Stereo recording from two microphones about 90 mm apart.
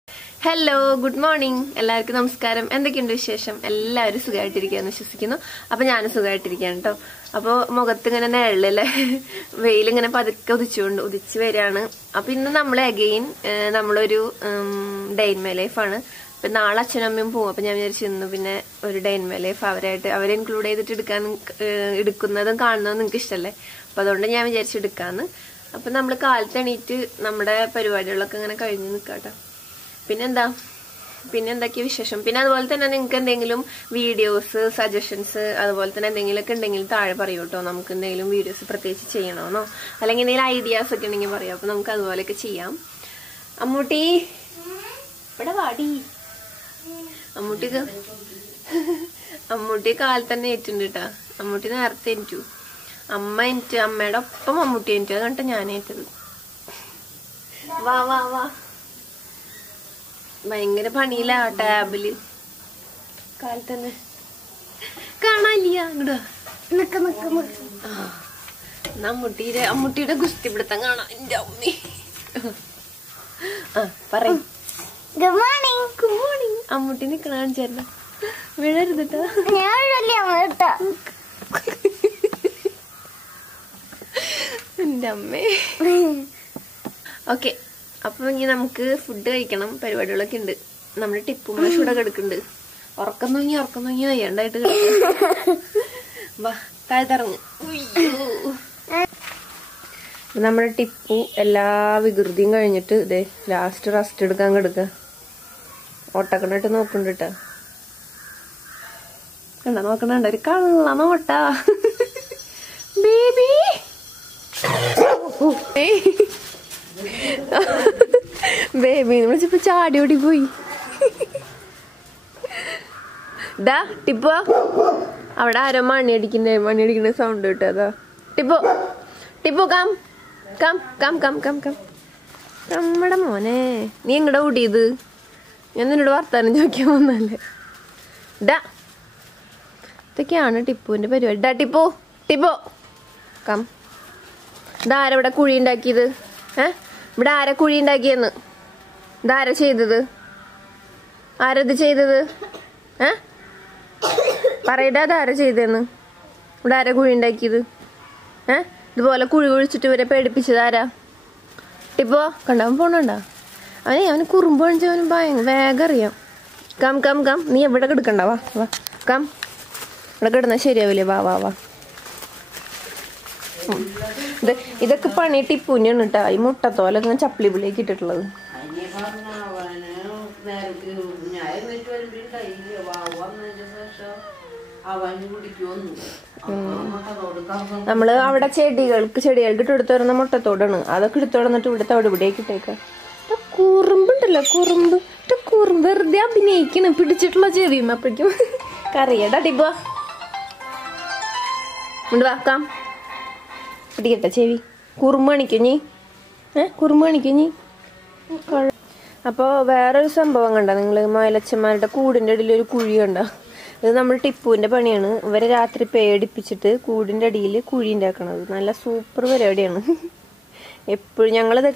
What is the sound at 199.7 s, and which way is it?
Music, 5° left (ahead or behind).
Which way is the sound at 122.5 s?
Centre (ahead or behind).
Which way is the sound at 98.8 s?
25° left (ahead or behind).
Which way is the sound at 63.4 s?
Centre (ahead or behind).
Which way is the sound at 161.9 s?
15° right (ahead or behind).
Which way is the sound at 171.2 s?
30° right (ahead or behind).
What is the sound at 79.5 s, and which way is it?
A child's voice, 25° left (ahead or behind).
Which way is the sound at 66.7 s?
5° right (ahead or behind).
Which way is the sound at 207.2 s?
5° right (ahead or behind).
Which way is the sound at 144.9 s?
10° right (ahead or behind).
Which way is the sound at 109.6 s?
5° right (ahead or behind).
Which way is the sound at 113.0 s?
Centre (ahead or behind).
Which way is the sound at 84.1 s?
Centre (ahead or behind).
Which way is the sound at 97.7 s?
15° left (ahead or behind).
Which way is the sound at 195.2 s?
15° right (ahead or behind).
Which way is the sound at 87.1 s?
10° left (ahead or behind).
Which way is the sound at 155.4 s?
20° right (ahead or behind).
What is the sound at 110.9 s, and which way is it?
Speech, centre (ahead or behind).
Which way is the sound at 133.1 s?
Centre (ahead or behind).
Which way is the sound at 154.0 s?
40° right (ahead or behind).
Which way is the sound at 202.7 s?
10° left (ahead or behind).